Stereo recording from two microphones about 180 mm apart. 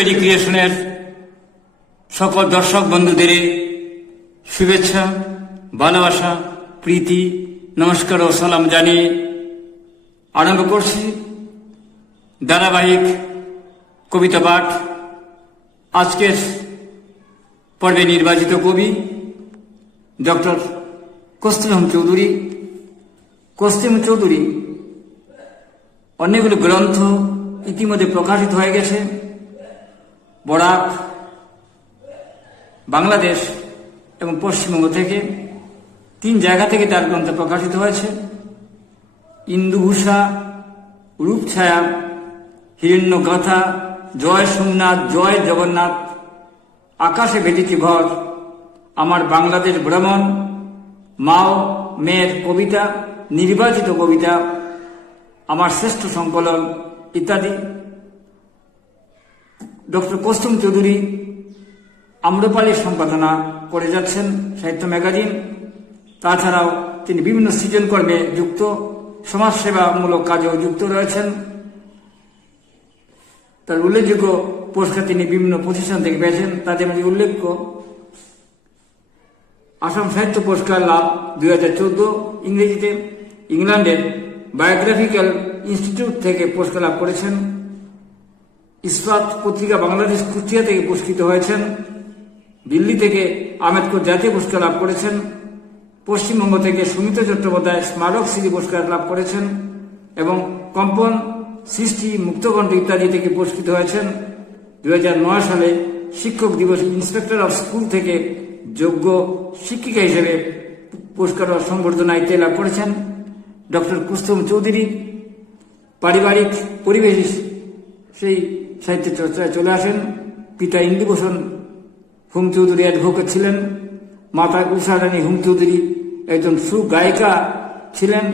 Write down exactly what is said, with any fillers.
ক্রিয়েশনের সকল দর্শক বন্ধুদের শুভেচ্ছা, ভালোবাসা, প্রীতি, নমস্কার ও সালাম জানিয়ে আরম্ভ করছি ধারাবাহিক কবিতা পাঠ। আজকের পর্বে নির্বাচিত কবি ডক্টর কস্তুম চৌধুরী। কস্তুম চৌধুরী অনেকগুলো গ্রন্থ ইতিমধ্যে প্রকাশিত হয়ে গেছে। বরাক, বাংলাদেশ এবং পশ্চিমবঙ্গ থেকে তিন জায়গা থেকে তার গ্রন্থ প্রকাশিত হয়েছে। ইন্দুভূষা, রূপছায়া, হিরণ্যগাথা, জয় সোমনাথ, জয় জগন্নাথ, আকাশে ভেটিছি ঘর, আমার বাংলাদেশ ভ্রমণ, মাও মেয়ের কবিতা, নির্বাচিত কবিতা, আমার শ্রেষ্ঠ সংকলন ইত্যাদি। ডক্টর কস্তুম চৌধুরী আম্রপালি সম্পাদনা করে যাচ্ছেন সাহিত্য ম্যাগাজিন। তাছাড়াও তিনি বিভিন্ন সৃজনকর্মে যুক্ত, সমাজসেবামূলক কাজেও যুক্ত রয়েছেন। তার উল্লেখযোগ্য পুরস্কার তিনি বিভিন্ন প্রতিষ্ঠান থেকে পেয়েছেন। তাদের মধ্যে উল্লেখ্য আসাম সাহিত্য পুরস্কার লাভ দুই হাজার চোদ্দ, ইংরেজিতে ইংল্যান্ডের বায়োগ্রাফিক্যাল ইনস্টিটিউট থেকে পুরস্কার লাভ করেছেন। ইস্পাত পত্রিকা বাংলাদেশ কুষ্টিয়া থেকে পুরস্কৃত হয়েছেন। দিল্লি থেকে আম্বেদকর জাতীয় পুরস্কার লাভ করেছেন। পশ্চিমবঙ্গ থেকে সুমিত্রা চট্টোপাধ্যায় স্মারক স্মৃতি পুরস্কার লাভ করেছেন এবং কম্পন, সৃষ্টি, মুক্তকণ্ঠ ইত্যাদি থেকে পুরস্কৃত হয়েছেন। দুই হাজার নয় সালে শিক্ষক দিবস ইন্সপেক্টর অফ স্কুল থেকে যোগ্য শিক্ষিকা হিসেবে পুরস্কার ও সংবর্ধনা ইত্যাদি লাভ করেছেন ডক্টর কস্তুম চৌধুরী। পারিবারিক পরিবেশ সেই সাহিত্য চর্চায় চলে আসেন। পিতা ইন্দুভূষণ হুম চৌধুরী অ্যাডভোকেট ছিলেন। মাতা উষা রানী হুম চৌধুরী একজন সুগায়িকা ছিলেন।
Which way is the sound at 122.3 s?
15° right (ahead or behind).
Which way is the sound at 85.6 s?
10° right (ahead or behind).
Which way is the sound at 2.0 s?
Centre (ahead or behind).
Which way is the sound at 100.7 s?
10° right (ahead or behind).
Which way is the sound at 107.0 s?
10° right (ahead or behind).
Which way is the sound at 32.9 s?
5° right (ahead or behind).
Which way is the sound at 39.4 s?
10° right (ahead or behind).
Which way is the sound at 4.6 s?
5° right (ahead or behind).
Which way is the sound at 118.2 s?
15° right (ahead or behind).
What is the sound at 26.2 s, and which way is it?
A man's voice, 10° right (ahead or behind).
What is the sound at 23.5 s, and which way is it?
A man's voice, 15° right (ahead or behind).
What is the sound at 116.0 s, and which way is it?
A man's voice, 15° right (ahead or behind).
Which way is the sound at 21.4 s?
15° right (ahead or behind).